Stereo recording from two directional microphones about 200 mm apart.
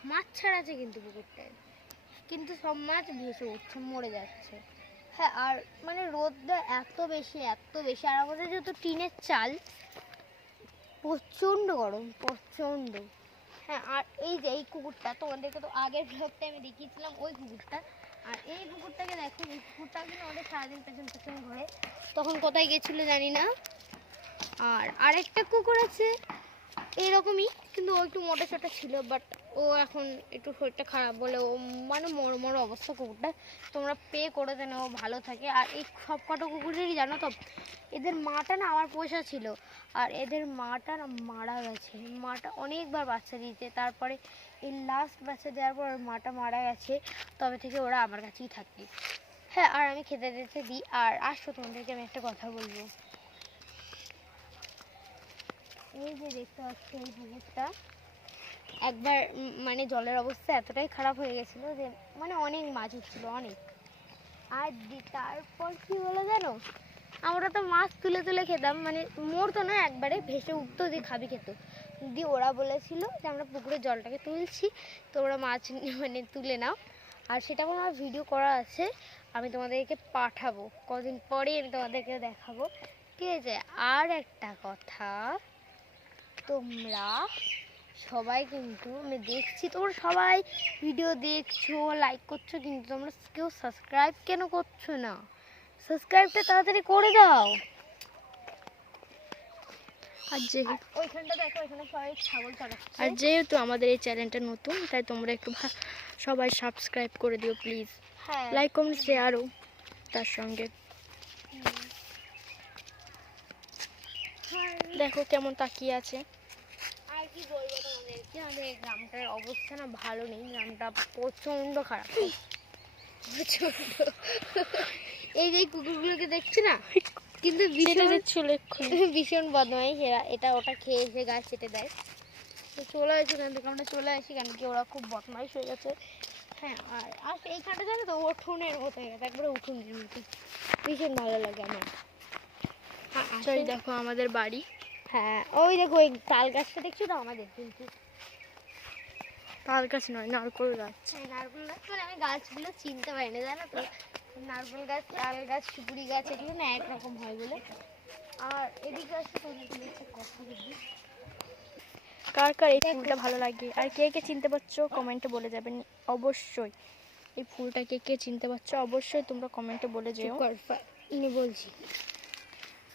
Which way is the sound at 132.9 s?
50° left (ahead or behind).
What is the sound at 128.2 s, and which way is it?
Speech, 10° left (ahead or behind).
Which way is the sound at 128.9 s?
40° left (ahead or behind).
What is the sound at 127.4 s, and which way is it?
Speech, 50° left (ahead or behind).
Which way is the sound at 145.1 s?
40° left (ahead or behind).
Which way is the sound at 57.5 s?
5° left (ahead or behind).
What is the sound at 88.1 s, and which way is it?
Speech, 15° right (ahead or behind).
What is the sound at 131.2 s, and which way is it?
Speech, 45° left (ahead or behind).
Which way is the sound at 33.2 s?
10° right (ahead or behind).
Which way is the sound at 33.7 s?
5° left (ahead or behind).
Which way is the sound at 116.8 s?
50° right (ahead or behind).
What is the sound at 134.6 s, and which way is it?
Speech, 25° left (ahead or behind).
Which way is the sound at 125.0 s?
45° left (ahead or behind).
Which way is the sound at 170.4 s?
40° left (ahead or behind).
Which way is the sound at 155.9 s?
20° left (ahead or behind).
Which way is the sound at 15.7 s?
30° right (ahead or behind).